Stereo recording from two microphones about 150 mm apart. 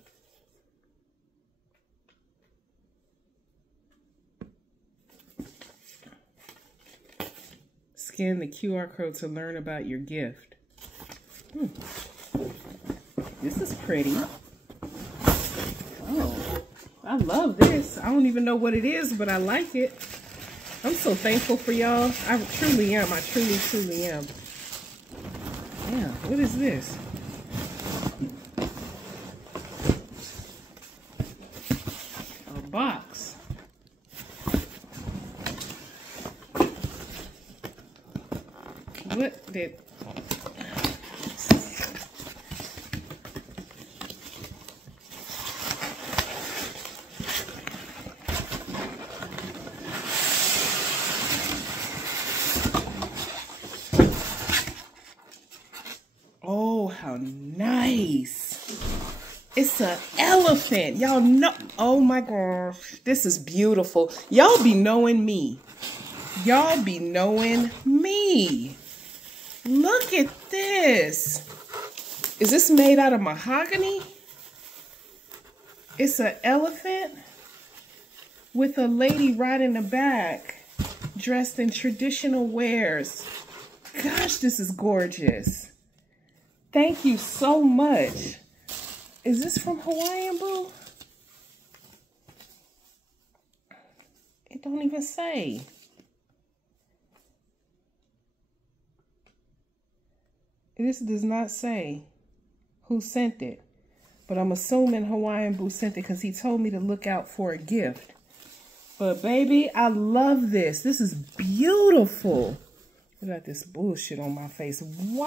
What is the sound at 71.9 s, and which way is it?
Speech, centre (ahead or behind).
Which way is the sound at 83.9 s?
5° left (ahead or behind).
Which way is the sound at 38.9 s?
Centre (ahead or behind).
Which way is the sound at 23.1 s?
10° left (ahead or behind).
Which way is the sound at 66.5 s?
20° right (ahead or behind).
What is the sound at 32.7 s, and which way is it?
Speech, 5° left (ahead or behind).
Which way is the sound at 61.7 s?
Centre (ahead or behind).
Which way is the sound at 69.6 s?
Centre (ahead or behind).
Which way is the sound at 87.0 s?
10° left (ahead or behind).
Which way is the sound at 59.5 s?
Centre (ahead or behind).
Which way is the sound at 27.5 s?
10° right (ahead or behind).